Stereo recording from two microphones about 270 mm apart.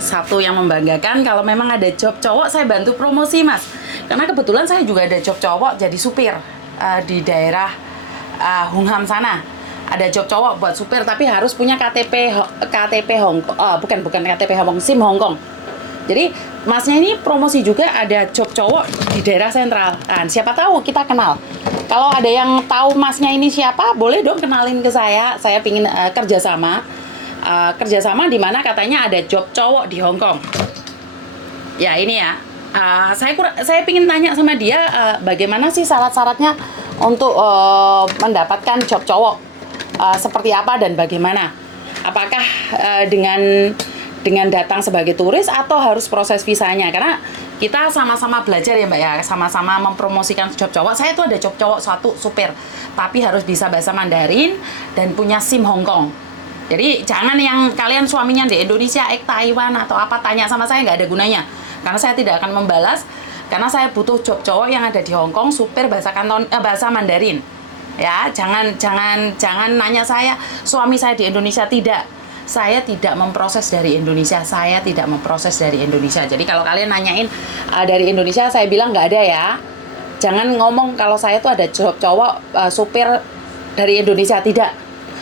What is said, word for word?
Satu yang membanggakan kalau memang ada job cowok saya bantu promosi mas, karena kebetulan saya juga ada job cowok jadi supir uh, di daerah uh, Hungham sana. Ada job cowok buat supir tapi harus punya K T P K T P Hongkong, oh, bukan bukan K T P Hongkong, SIM Hongkong. Jadi masnya ini promosi juga ada job cowok di daerah sentral. Nah, siapa tahu kita kenal. Kalau ada yang tahu masnya ini siapa, boleh dong kenalin ke saya. Saya pingin uh, kerjasama. Uh, kerjasama di mana katanya ada job cowok di Hong Kong. Ya ini ya, uh, saya kurang, saya pingin tanya sama dia uh, bagaimana sih syarat-syaratnya untuk uh, mendapatkan job cowok, uh, seperti apa dan bagaimana? Apakah uh, dengan dengan datang sebagai turis atau harus proses visanya? Karena kita sama-sama belajar ya mbak ya, sama-sama mempromosikan job cowok. Saya tuh ada job cowok satu supir, tapi harus bisa bahasa Mandarin dan punya SIM Hong Kong. Jadi jangan yang kalian suaminya di Indonesia, ek Taiwan atau apa tanya sama saya, nggak ada gunanya. Karena saya tidak akan membalas, karena saya butuh job cowok yang ada di Hong Kong, supir bahasa kanton, eh, bahasa Mandarin. Ya, jangan jangan jangan nanya saya, suami saya di Indonesia, tidak. Saya tidak memproses dari Indonesia, saya tidak memproses dari Indonesia. Jadi kalau kalian nanyain uh, dari Indonesia, saya bilang nggak ada ya. Jangan ngomong kalau saya tuh ada job cowok uh, supir dari Indonesia, tidak.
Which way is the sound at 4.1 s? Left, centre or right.
Right.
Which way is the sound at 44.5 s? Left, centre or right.
Right.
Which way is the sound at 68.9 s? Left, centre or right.
Right.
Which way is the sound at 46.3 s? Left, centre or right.
Centre.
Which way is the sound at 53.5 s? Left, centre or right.
Right.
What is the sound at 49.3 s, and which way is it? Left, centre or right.
A woman's voice, right.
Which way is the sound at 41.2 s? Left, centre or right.
Right.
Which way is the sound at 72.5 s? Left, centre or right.
Right.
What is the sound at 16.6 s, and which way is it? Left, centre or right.
A woman's voice, right.